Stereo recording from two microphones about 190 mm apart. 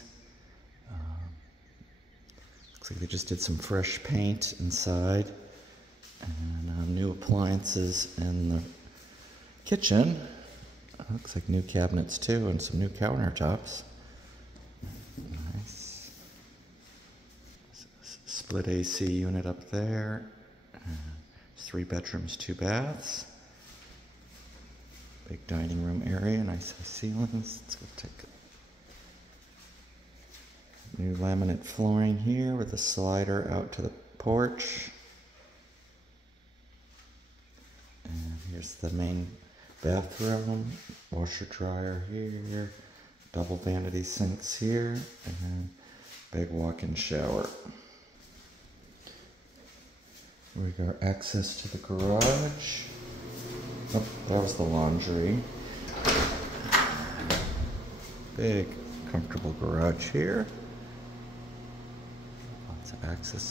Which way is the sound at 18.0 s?
40° right (ahead or behind).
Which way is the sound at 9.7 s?
25° right (ahead or behind).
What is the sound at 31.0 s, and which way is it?
Speech, 15° right (ahead or behind).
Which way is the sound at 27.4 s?
30° right (ahead or behind).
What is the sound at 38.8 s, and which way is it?
Speech, 20° right (ahead or behind).